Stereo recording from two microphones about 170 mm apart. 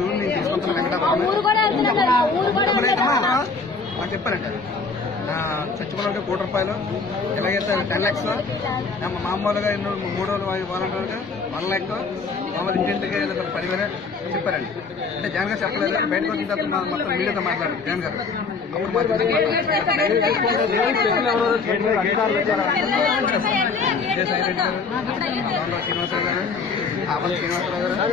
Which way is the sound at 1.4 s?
25° left (ahead or behind).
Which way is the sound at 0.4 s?
20° left (ahead or behind).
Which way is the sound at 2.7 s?
20° left (ahead or behind).